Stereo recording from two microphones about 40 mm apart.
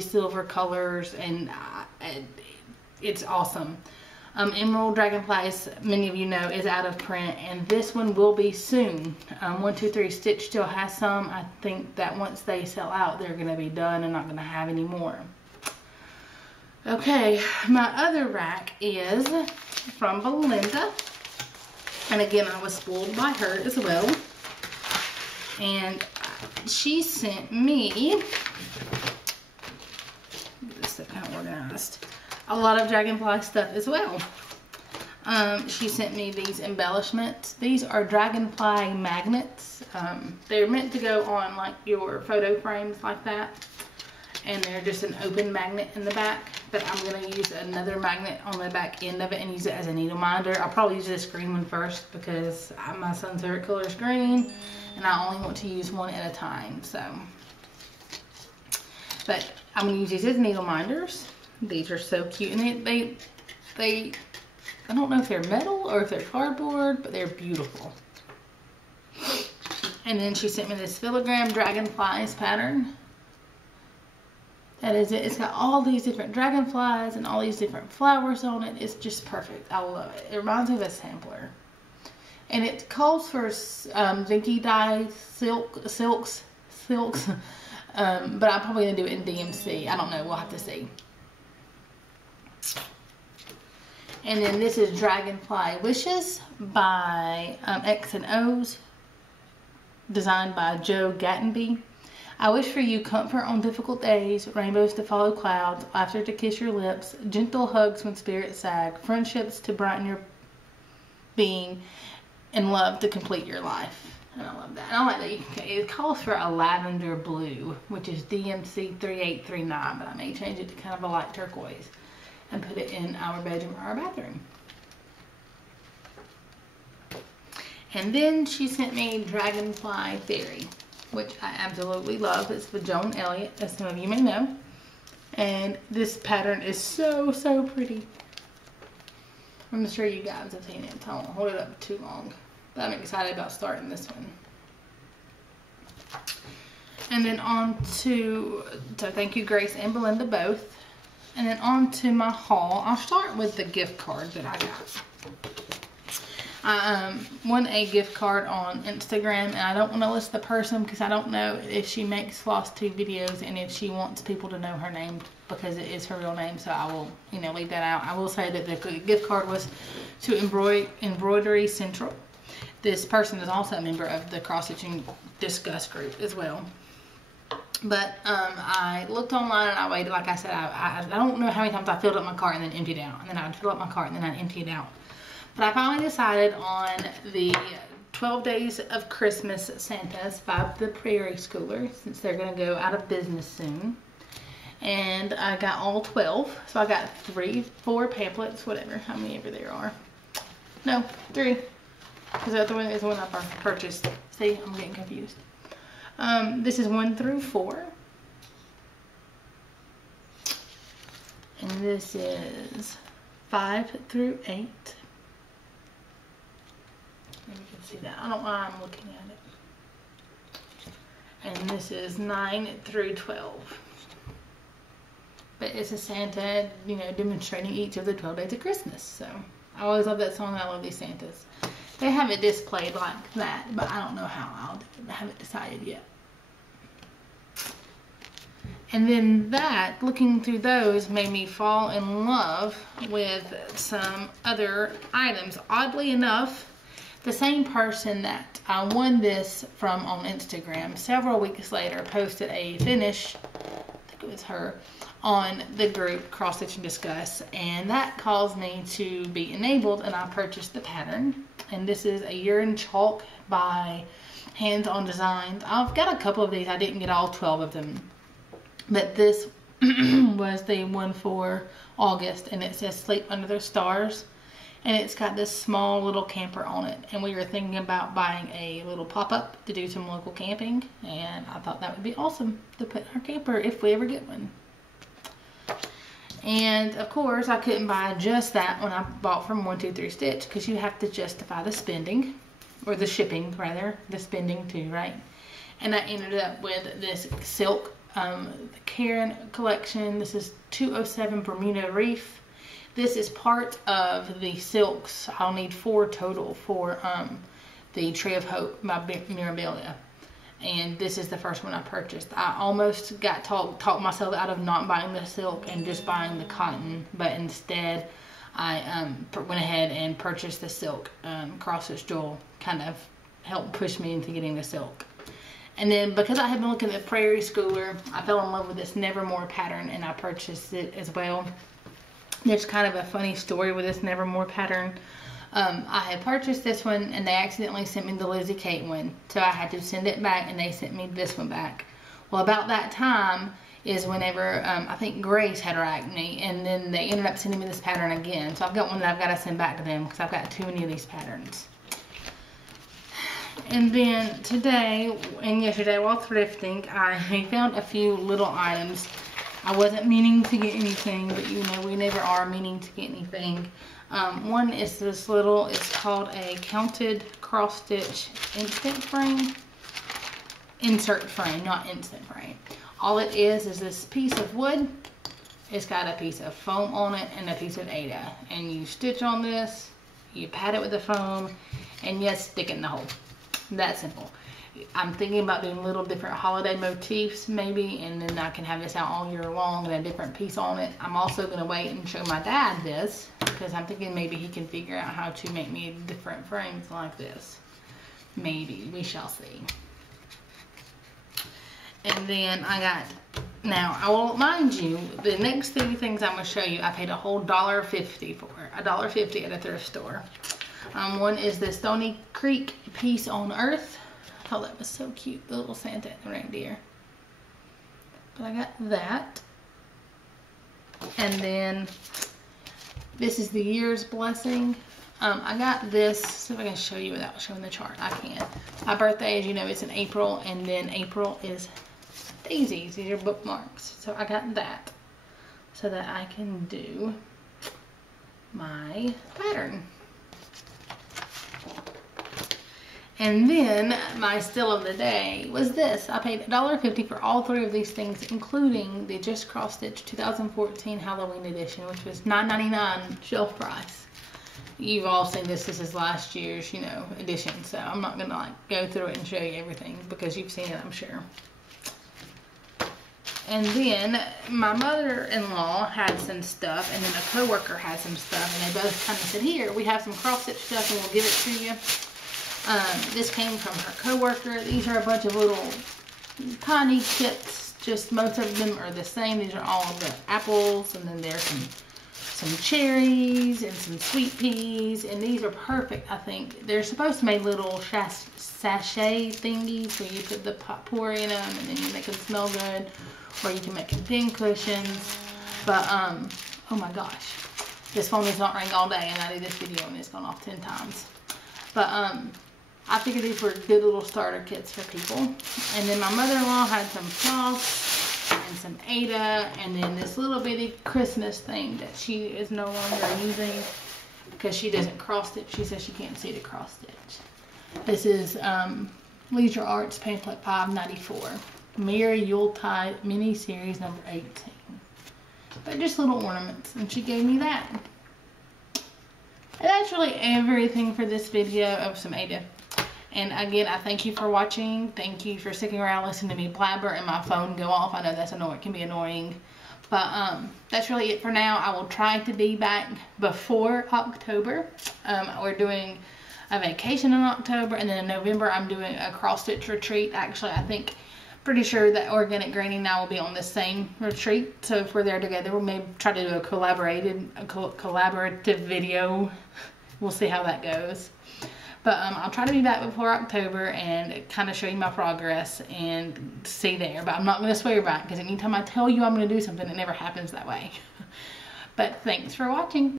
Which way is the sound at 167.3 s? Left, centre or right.
Centre.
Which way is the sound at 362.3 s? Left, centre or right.
Centre.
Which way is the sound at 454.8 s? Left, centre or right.
Centre.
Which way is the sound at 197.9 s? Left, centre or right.
Centre.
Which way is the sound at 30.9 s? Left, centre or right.
Centre.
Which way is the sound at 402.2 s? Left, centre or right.
Centre.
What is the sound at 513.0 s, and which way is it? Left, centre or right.
Speech, left.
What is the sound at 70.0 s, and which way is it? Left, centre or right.
Speech, centre.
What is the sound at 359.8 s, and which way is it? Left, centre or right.
Speech, centre.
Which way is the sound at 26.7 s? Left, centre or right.
Centre.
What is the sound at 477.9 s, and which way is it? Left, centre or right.
Speech, centre.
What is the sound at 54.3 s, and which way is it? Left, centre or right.
Chime, right.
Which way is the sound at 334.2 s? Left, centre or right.
Centre.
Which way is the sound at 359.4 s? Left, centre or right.
Left.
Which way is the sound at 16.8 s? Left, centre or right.
Centre.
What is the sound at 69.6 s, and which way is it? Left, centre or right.
Dishes, right.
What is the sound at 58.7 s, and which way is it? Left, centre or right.
Speech, centre.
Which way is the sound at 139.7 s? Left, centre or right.
Centre.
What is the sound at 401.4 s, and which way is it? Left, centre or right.
Camera, centre.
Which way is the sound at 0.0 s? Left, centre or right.
Centre.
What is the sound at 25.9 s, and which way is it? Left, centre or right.
Typewriter, left.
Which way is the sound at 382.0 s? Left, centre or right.
Centre.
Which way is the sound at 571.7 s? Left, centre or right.
Centre.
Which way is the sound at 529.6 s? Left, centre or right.
Centre.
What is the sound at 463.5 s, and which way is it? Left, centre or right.
Speech, centre.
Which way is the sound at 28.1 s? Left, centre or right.
Centre.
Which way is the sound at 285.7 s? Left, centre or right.
Right.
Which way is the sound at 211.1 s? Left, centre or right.
Centre.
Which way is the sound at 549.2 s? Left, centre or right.
Centre.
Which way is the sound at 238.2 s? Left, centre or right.
Centre.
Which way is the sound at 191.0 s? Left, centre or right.
Centre.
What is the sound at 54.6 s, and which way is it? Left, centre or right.
Speech, centre.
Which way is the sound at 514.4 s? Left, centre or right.
Centre.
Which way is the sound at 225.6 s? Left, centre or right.
Centre.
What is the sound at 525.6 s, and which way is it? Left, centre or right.
Speech, centre.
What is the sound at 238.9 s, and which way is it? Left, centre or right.
A woman's voice, centre.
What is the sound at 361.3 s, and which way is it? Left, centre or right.
Speech, left.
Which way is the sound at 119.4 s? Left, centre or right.
Centre.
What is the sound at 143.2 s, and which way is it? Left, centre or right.
Speech, centre.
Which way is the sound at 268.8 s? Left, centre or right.
Centre.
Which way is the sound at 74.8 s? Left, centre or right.
Centre.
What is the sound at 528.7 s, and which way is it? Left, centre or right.
Tick-tock, centre.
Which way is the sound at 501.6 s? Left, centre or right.
Centre.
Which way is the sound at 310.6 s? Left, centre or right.
Centre.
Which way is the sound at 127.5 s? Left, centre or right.
Centre.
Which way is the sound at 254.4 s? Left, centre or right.
Centre.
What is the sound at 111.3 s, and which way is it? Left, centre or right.
A woman's voice, centre.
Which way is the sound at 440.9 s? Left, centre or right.
Centre.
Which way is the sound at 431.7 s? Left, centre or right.
Centre.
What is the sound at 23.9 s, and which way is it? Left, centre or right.
Crumpling, centre.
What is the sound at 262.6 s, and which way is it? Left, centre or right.
Speech, centre.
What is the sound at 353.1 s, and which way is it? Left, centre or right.
A woman's voice, centre.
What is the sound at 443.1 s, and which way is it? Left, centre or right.
A woman's voice, centre.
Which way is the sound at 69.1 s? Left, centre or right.
Centre.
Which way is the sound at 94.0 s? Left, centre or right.
Centre.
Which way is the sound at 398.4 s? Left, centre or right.
Centre.